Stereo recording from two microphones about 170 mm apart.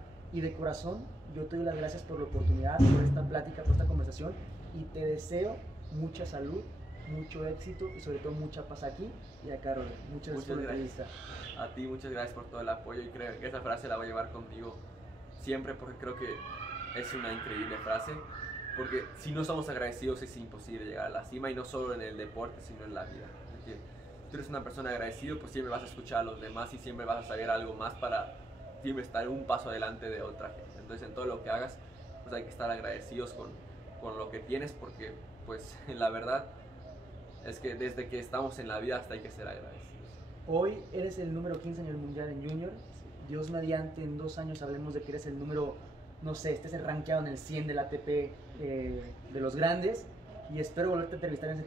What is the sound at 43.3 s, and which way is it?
Speech, 25° right (ahead or behind).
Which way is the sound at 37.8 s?
15° left (ahead or behind).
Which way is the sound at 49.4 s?
20° right (ahead or behind).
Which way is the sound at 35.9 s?
15° left (ahead or behind).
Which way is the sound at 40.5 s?
25° right (ahead or behind).